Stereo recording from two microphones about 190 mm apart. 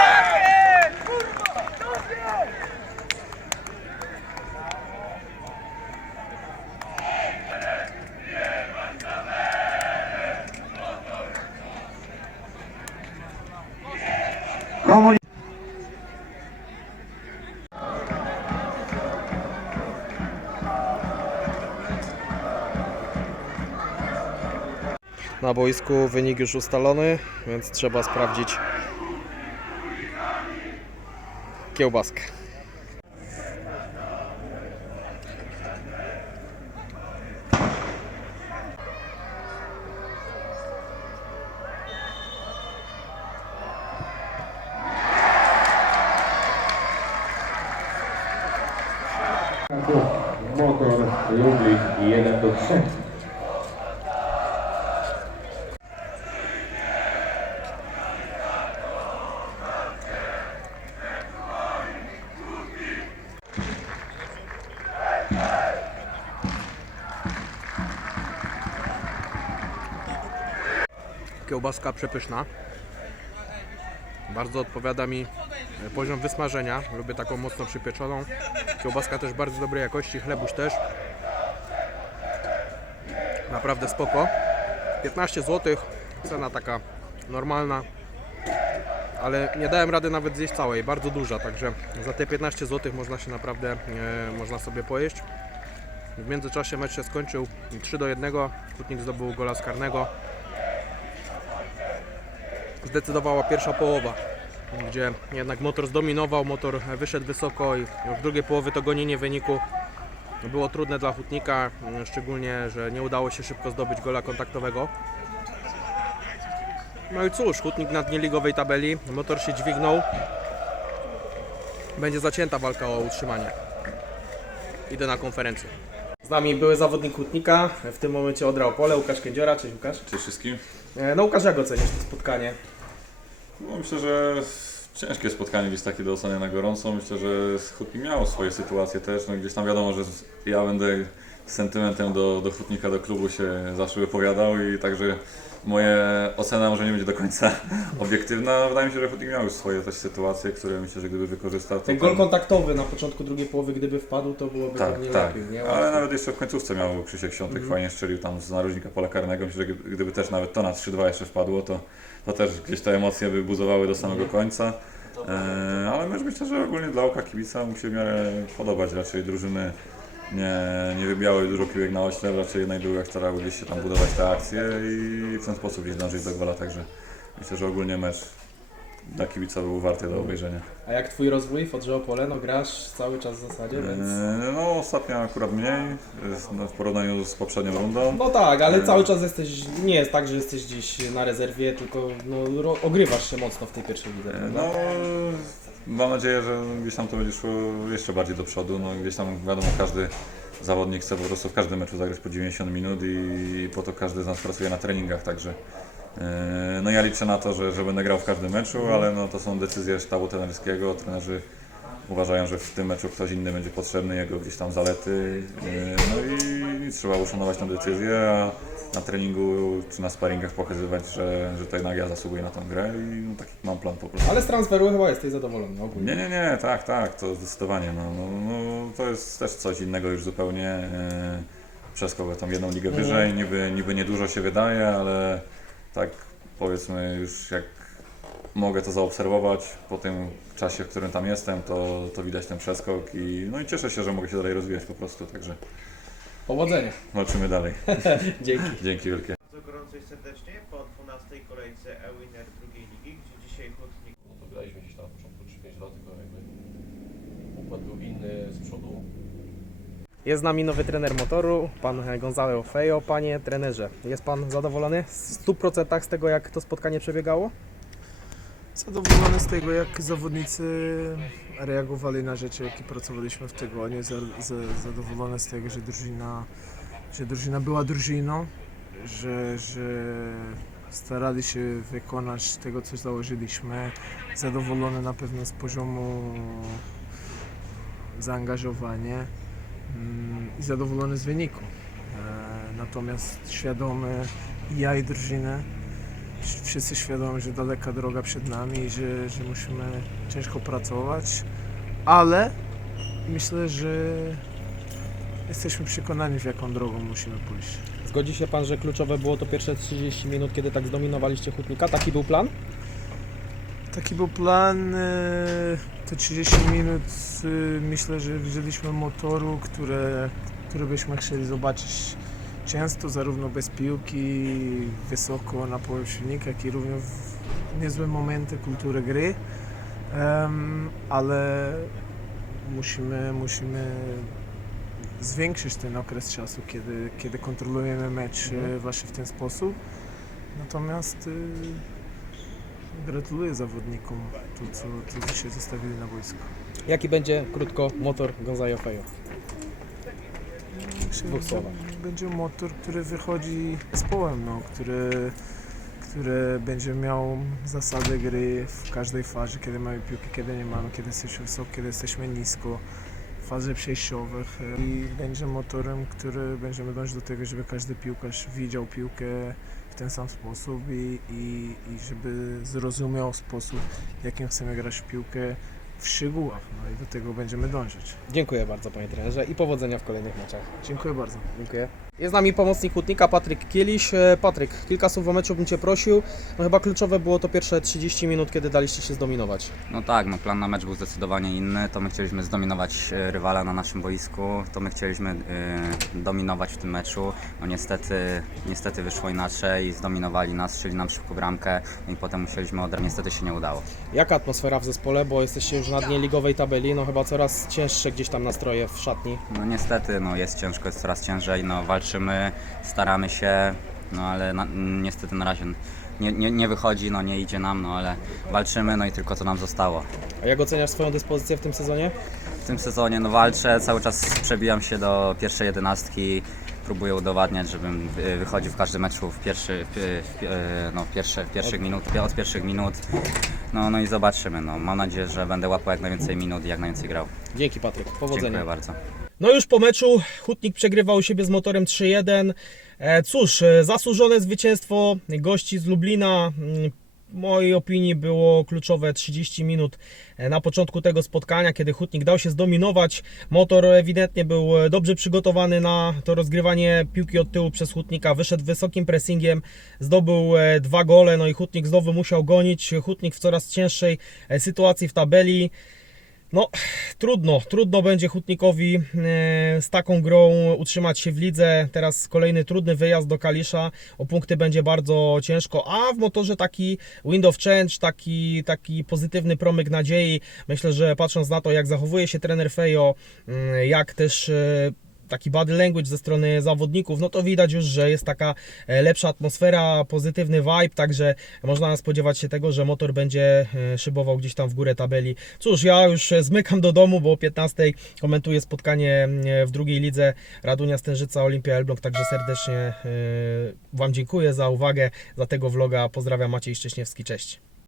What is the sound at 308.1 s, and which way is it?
Speech, 30° left (ahead or behind).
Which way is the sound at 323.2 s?
5° right (ahead or behind).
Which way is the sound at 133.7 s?
25° right (ahead or behind).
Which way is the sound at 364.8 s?
20° right (ahead or behind).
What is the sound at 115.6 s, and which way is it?
Vehicle, 65° right (ahead or behind).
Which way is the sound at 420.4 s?
35° left (ahead or behind).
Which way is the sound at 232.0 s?
15° right (ahead or behind).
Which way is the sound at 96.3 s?
5° right (ahead or behind).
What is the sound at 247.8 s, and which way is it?
Speech, 30° left (ahead or behind).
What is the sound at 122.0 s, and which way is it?
Speech, centre (ahead or behind).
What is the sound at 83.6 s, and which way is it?
A man's voice, centre (ahead or behind).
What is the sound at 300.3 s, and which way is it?
Speech, 10° right (ahead or behind).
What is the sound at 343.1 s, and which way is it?
Speech, 10° right (ahead or behind).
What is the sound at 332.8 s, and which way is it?
Speech, 10° right (ahead or behind).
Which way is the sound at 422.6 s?
15° right (ahead or behind).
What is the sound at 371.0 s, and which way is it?
Speech, 15° right (ahead or behind).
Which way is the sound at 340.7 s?
15° right (ahead or behind).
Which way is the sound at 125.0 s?
Centre (ahead or behind).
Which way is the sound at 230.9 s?
15° right (ahead or behind).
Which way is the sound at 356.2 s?
15° right (ahead or behind).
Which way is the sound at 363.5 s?
10° right (ahead or behind).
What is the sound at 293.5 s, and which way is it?
Speech, 10° right (ahead or behind).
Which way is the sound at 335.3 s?
10° right (ahead or behind).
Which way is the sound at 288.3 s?
5° right (ahead or behind).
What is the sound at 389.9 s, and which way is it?
Speech, 5° right (ahead or behind).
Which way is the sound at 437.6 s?
40° left (ahead or behind).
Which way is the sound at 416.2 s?
20° right (ahead or behind).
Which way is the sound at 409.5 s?
15° right (ahead or behind).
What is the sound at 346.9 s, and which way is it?
Speech, 35° left (ahead or behind).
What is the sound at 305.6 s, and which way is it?
Speech, 10° right (ahead or behind).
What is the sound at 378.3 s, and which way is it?
Speech, 35° left (ahead or behind).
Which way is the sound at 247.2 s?
15° right (ahead or behind).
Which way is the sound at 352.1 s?
15° right (ahead or behind).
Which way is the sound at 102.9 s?
5° right (ahead or behind).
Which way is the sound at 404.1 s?
35° left (ahead or behind).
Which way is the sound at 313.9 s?
20° right (ahead or behind).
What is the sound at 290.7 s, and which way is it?
Speech, 5° right (ahead or behind).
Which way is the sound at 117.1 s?
Centre (ahead or behind).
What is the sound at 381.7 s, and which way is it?
Speech, 20° left (ahead or behind).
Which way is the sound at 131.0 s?
15° left (ahead or behind).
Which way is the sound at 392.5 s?
20° right (ahead or behind).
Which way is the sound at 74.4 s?
Centre (ahead or behind).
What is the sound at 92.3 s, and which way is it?
Speech, 5° right (ahead or behind).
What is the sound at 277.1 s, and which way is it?
Speech, 10° right (ahead or behind).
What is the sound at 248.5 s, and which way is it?
Speech, 20° right (ahead or behind).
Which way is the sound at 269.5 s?
15° right (ahead or behind).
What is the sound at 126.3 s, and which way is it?
Speech, 15° left (ahead or behind).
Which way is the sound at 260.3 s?
10° left (ahead or behind).